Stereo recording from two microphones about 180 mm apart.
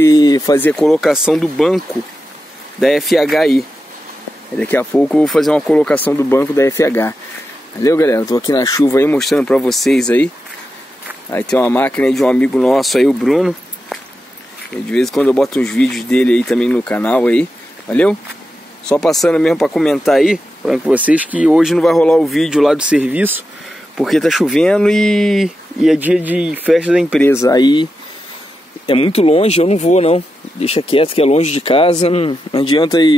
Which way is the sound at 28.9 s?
30° left (ahead or behind).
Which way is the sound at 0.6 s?
5° left (ahead or behind).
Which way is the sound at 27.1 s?
10° left (ahead or behind).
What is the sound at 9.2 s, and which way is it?
Speech, 5° left (ahead or behind).